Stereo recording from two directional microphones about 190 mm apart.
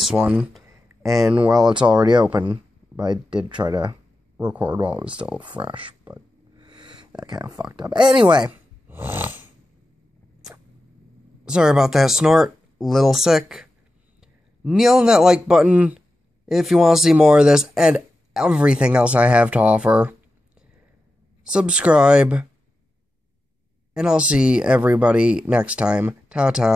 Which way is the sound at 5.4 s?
25° right (ahead or behind).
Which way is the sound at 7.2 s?
20° right (ahead or behind).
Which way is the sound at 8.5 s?
10° right (ahead or behind).